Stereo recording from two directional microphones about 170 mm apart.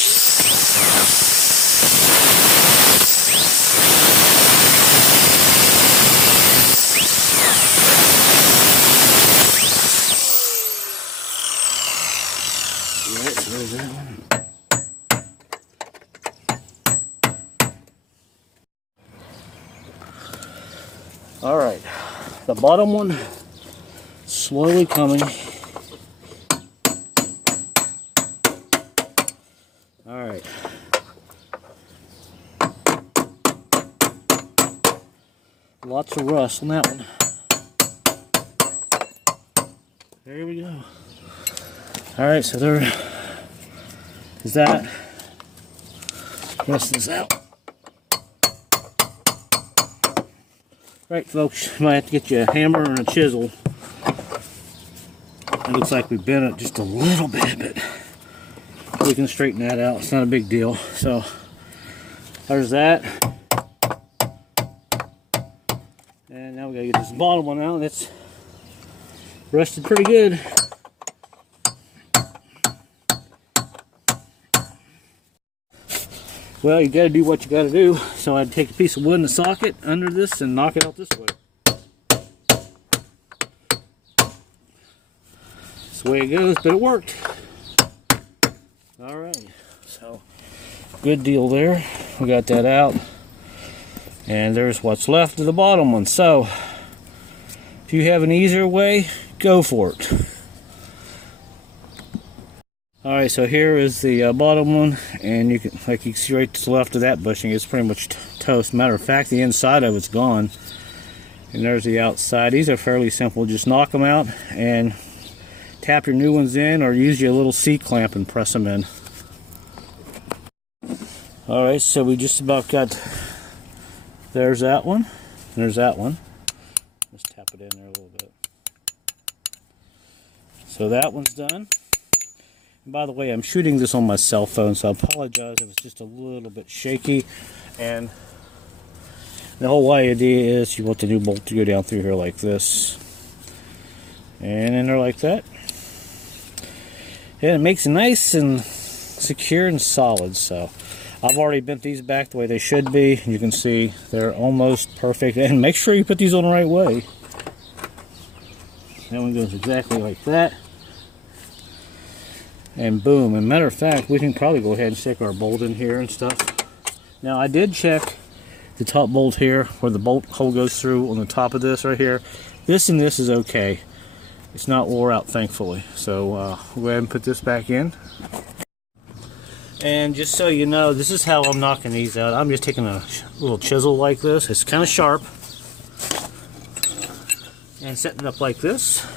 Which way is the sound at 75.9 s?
35° right (ahead or behind).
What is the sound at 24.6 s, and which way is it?
Speech, centre (ahead or behind).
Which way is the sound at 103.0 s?
50° right (ahead or behind).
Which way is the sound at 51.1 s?
Centre (ahead or behind).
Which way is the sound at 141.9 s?
45° right (ahead or behind).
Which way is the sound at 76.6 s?
60° right (ahead or behind).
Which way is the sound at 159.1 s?
40° right (ahead or behind).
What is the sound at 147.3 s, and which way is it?
Speech, 35° right (ahead or behind).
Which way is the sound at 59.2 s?
Centre (ahead or behind).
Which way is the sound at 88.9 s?
45° right (ahead or behind).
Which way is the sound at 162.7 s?
35° right (ahead or behind).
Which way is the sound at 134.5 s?
40° right (ahead or behind).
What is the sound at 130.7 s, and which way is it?
Cutlery, 35° right (ahead or behind).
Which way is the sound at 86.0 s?
55° right (ahead or behind).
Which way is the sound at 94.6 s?
35° right (ahead or behind).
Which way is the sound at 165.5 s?
50° right (ahead or behind).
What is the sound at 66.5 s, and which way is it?
Chop, centre (ahead or behind).